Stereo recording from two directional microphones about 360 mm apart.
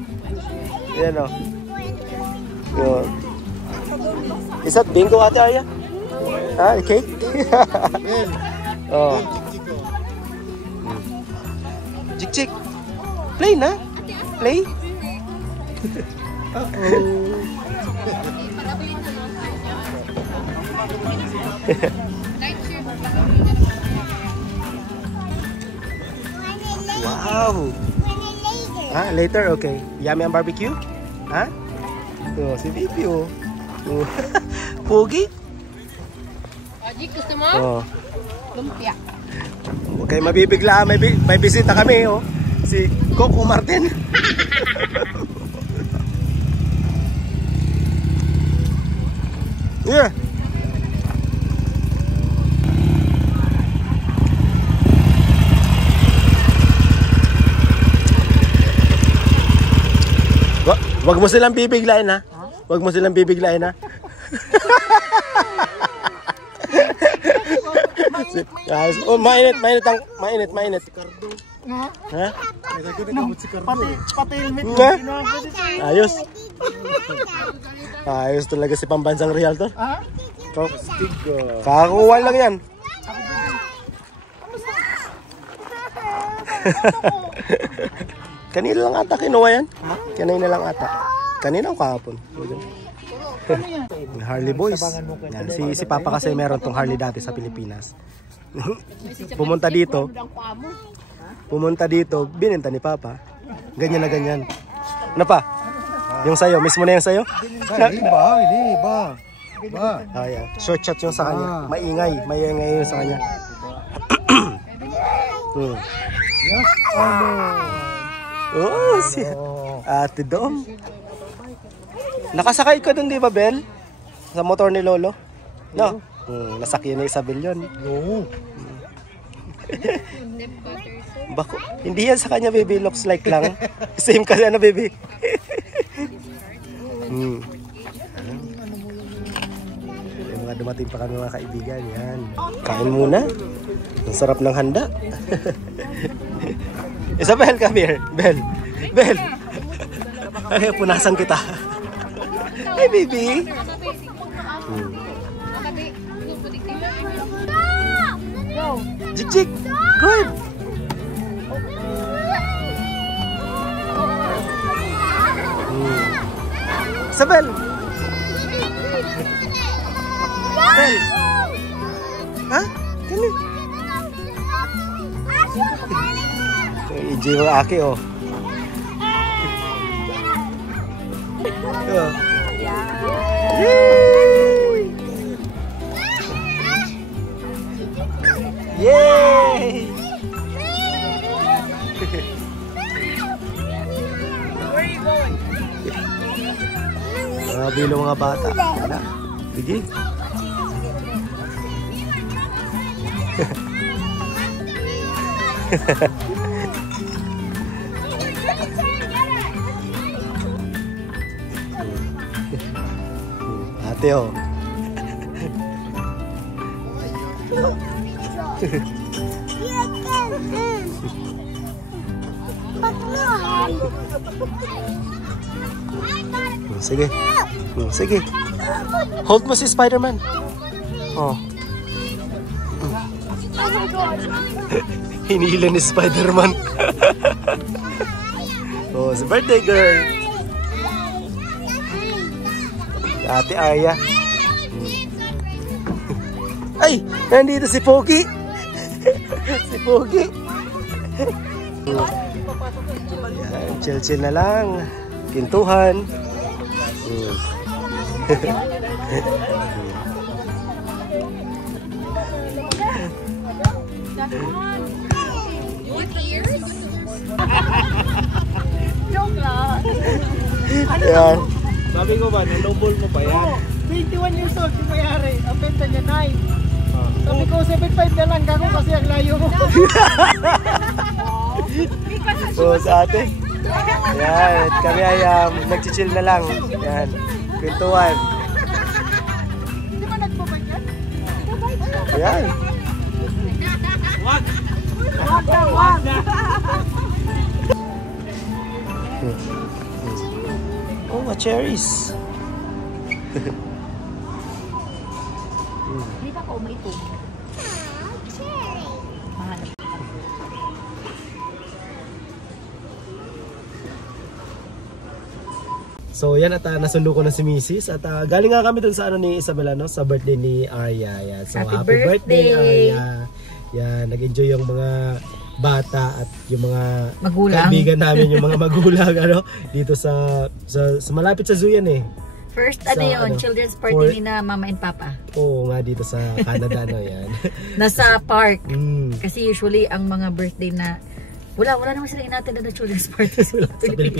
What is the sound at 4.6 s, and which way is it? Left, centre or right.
Speech, centre.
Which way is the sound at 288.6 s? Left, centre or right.
Right.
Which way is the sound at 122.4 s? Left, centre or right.
Centre.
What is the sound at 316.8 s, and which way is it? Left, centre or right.
Speech, centre.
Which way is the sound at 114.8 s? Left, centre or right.
Left.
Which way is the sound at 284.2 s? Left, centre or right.
Centre.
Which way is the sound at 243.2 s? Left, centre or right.
Centre.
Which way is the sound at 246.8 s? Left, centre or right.
Centre.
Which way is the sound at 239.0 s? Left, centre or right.
Centre.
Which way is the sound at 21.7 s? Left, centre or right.
Centre.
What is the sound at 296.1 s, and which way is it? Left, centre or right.
Speech, centre.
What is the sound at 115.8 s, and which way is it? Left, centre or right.
Speech, left.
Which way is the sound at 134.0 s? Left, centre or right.
Centre.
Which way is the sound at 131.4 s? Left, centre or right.
Centre.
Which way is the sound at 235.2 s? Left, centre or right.
Centre.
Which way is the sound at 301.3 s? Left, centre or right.
Centre.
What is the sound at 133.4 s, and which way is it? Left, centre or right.
Speech, left.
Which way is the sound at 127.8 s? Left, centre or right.
Left.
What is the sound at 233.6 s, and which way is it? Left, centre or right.
Speech, centre.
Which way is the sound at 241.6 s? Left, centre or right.
Left.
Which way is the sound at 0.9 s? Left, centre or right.
Centre.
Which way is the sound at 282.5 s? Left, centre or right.
Centre.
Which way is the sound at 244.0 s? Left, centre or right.
Centre.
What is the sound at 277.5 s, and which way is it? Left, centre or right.
Speech, centre.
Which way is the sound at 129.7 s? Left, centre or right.
Centre.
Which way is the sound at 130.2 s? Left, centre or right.
Left.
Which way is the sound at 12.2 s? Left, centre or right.
Centre.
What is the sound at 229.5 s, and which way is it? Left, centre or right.
A child's voice, centre.